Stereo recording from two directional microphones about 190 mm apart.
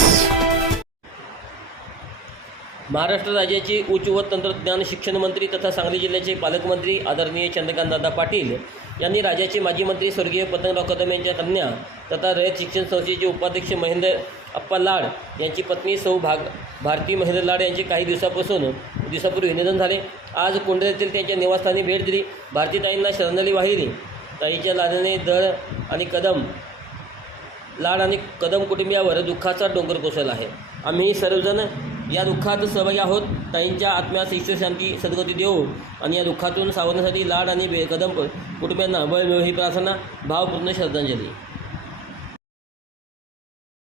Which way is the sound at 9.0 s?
15° right (ahead or behind).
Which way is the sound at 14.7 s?
10° right (ahead or behind).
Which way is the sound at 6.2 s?
10° right (ahead or behind).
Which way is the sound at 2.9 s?
10° right (ahead or behind).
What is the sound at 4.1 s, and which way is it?
Speech, 10° right (ahead or behind).